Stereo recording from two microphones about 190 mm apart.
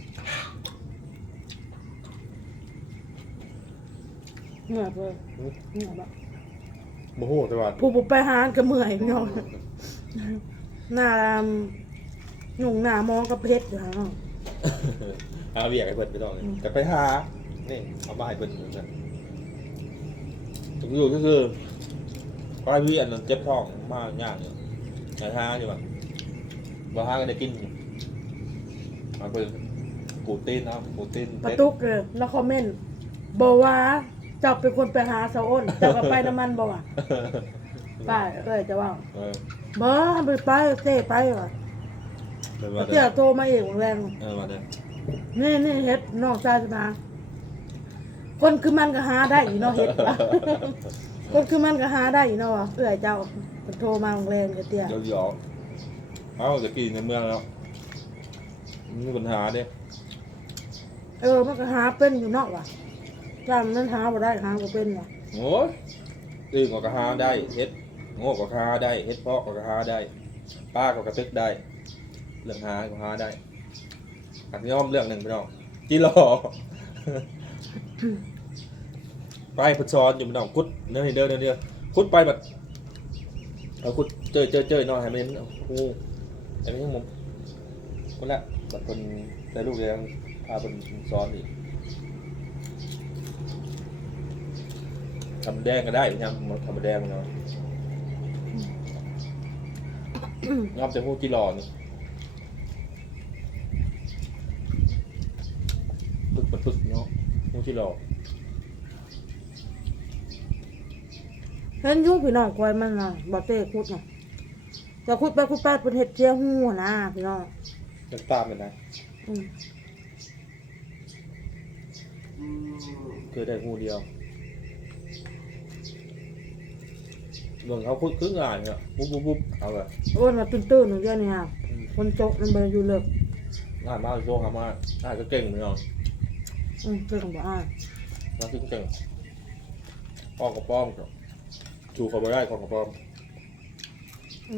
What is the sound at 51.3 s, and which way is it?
A woman's voice, 20° right (ahead or behind).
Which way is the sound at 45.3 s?
10° right (ahead or behind).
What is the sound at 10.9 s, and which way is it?
A woman's voice, 15° right (ahead or behind).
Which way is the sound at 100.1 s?
25° right (ahead or behind).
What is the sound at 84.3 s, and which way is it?
Speech, 20° left (ahead or behind).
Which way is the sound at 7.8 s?
10° right (ahead or behind).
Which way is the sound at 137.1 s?
15° right (ahead or behind).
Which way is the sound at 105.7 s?
20° right (ahead or behind).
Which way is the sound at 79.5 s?
25° left (ahead or behind).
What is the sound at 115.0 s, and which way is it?
Speech, 15° right (ahead or behind).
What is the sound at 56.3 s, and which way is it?
Speech, 25° left (ahead or behind).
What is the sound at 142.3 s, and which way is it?
Speech, 25° left (ahead or behind).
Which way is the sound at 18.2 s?
20° left (ahead or behind).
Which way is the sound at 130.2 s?
15° right (ahead or behind).